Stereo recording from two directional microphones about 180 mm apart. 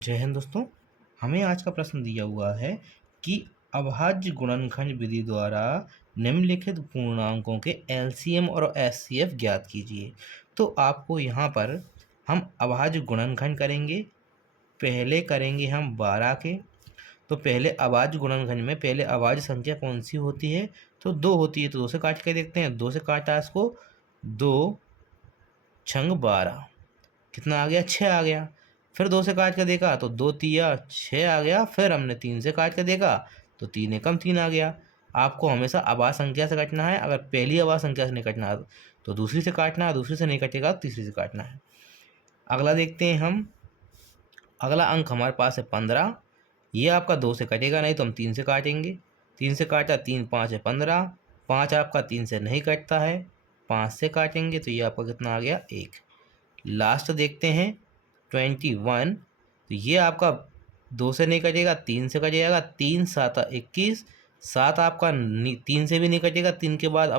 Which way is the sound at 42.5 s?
45° right (ahead or behind).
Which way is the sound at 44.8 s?
45° right (ahead or behind).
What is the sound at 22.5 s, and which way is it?
Speech, 45° right (ahead or behind).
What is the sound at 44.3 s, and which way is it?
Clicking, 45° right (ahead or behind).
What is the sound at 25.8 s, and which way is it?
Speech, 50° right (ahead or behind).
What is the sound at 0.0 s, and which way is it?
Speech, 45° right (ahead or behind).